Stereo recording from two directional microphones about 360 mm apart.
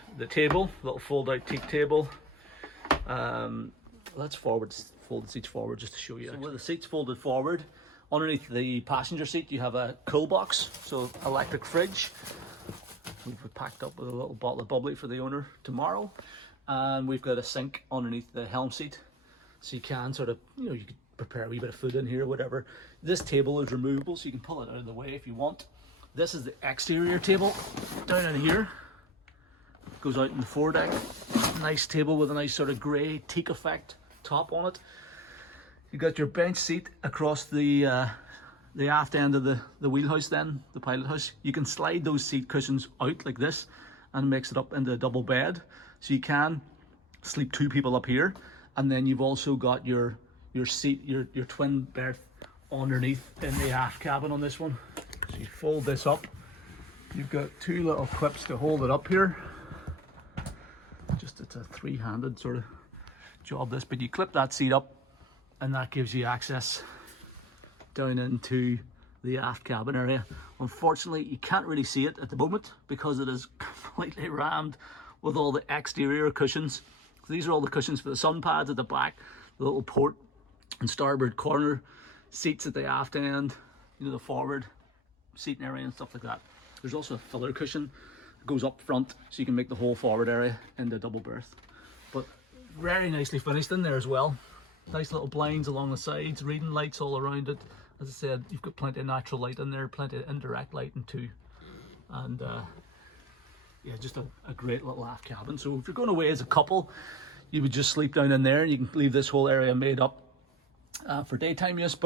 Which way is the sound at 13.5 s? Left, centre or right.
Centre.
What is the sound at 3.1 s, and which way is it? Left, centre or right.
Speech, centre.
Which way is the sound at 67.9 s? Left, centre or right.
Centre.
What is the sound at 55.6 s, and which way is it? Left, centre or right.
Rub, right.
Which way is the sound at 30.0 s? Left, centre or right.
Centre.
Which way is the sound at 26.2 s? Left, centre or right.
Centre.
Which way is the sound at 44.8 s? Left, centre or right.
Centre.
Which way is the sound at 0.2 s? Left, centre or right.
Centre.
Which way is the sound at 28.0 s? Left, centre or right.
Centre.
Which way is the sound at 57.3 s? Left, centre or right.
Centre.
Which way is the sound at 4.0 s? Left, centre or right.
Centre.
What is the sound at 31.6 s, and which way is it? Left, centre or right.
Speech, centre.